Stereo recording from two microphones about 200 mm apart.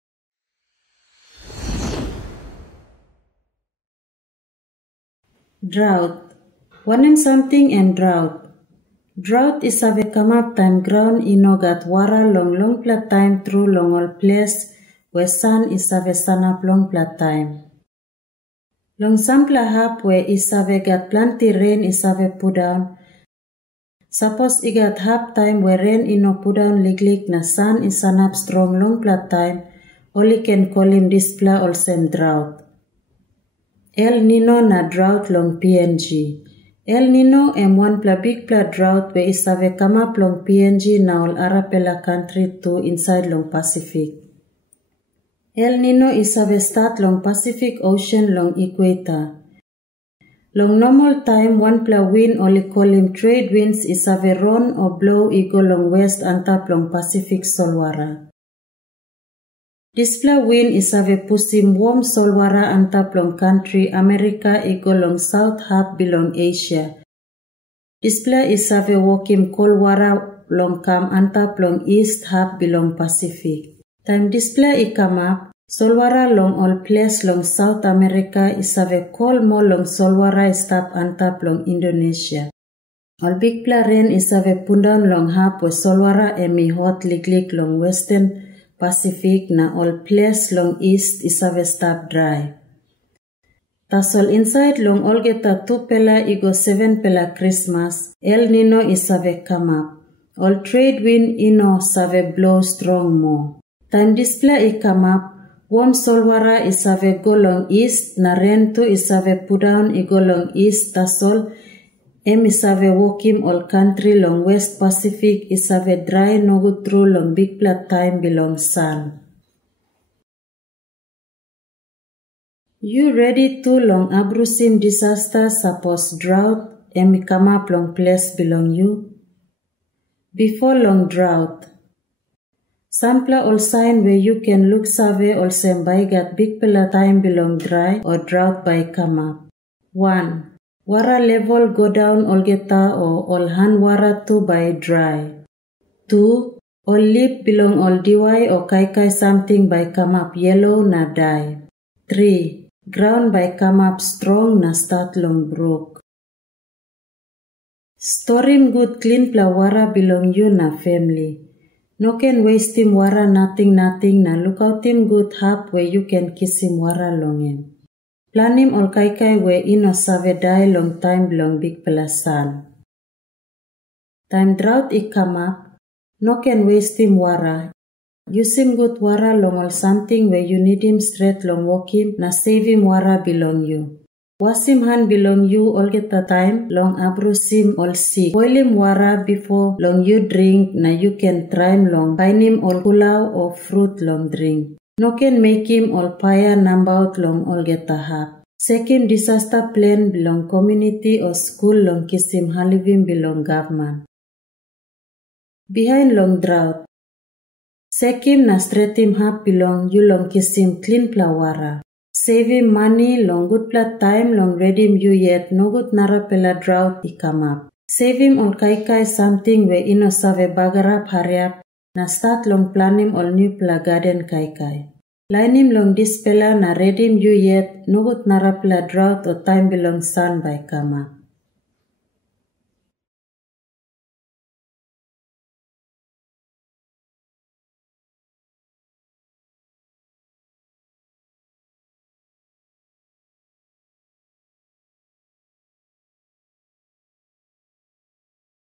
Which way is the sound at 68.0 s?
50° left (ahead or behind).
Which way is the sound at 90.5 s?
50° left (ahead or behind).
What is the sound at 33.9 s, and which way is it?
A woman's voice, 50° left (ahead or behind).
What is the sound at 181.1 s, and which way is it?
Speech, 50° left (ahead or behind).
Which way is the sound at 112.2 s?
50° left (ahead or behind).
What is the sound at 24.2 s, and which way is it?
A woman's voice, 50° left (ahead or behind).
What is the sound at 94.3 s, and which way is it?
A woman's voice, 50° left (ahead or behind).